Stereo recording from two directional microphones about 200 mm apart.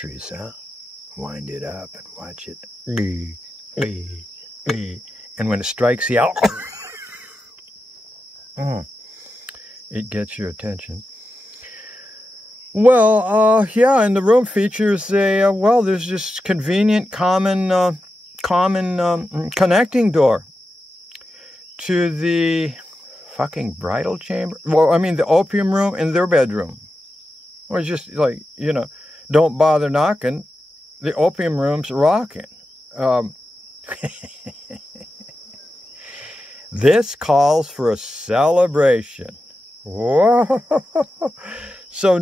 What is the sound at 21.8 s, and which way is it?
Speech, 5° right (ahead or behind).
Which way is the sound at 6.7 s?
15° right (ahead or behind).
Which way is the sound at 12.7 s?
5° right (ahead or behind).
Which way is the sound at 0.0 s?
5° right (ahead or behind).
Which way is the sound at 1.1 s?
5° right (ahead or behind).